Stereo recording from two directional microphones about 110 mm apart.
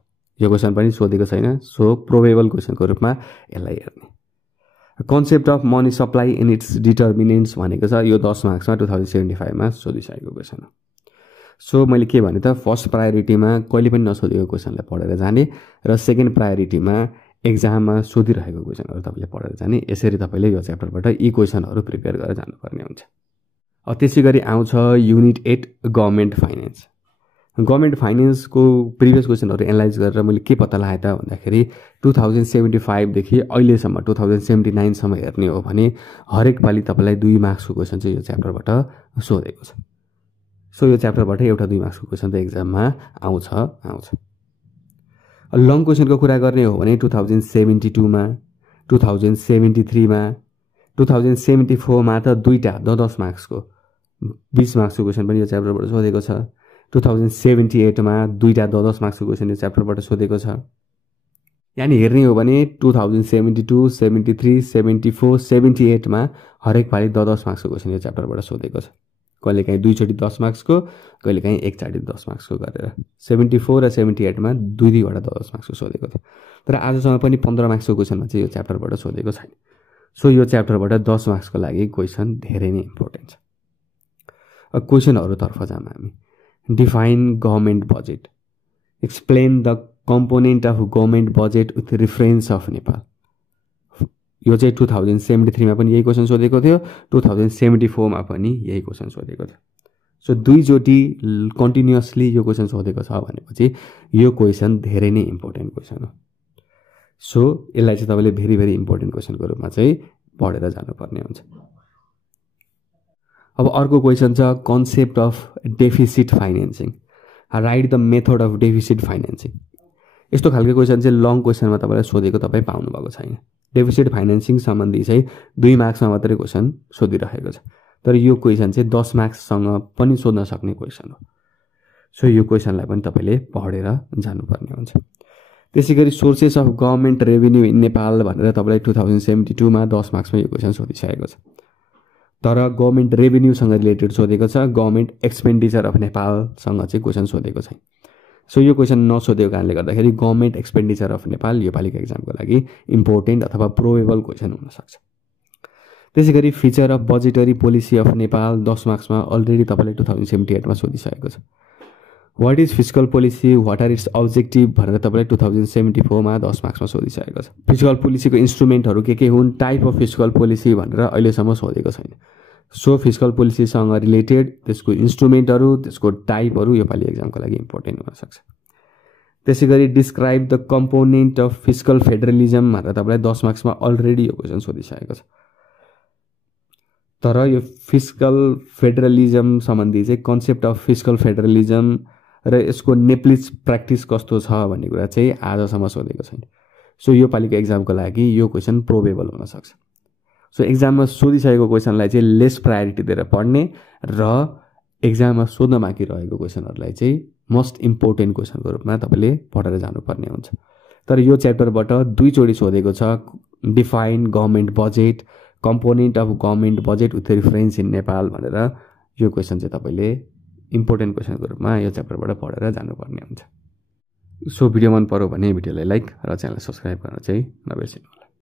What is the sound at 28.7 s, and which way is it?
Speech, 20° left (ahead or behind).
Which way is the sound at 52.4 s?
45° left (ahead or behind).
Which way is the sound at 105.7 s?
40° left (ahead or behind).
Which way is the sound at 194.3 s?
45° left (ahead or behind).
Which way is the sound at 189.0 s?
50° left (ahead or behind).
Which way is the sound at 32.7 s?
25° left (ahead or behind).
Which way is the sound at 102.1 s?
25° left (ahead or behind).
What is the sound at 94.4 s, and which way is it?
A man's voice, 60° left (ahead or behind).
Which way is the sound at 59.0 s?
25° left (ahead or behind).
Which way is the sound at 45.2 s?
50° left (ahead or behind).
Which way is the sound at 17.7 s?
20° left (ahead or behind).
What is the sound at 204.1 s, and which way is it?
Speech, 45° left (ahead or behind).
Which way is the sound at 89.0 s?
90° left.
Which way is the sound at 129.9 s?
45° left (ahead or behind).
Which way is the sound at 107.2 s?
55° left (ahead or behind).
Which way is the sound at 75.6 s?
90° left.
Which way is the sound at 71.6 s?
20° left (ahead or behind).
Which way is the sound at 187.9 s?
65° left (ahead or behind).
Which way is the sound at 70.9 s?
40° left (ahead or behind).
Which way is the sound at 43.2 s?
50° left (ahead or behind).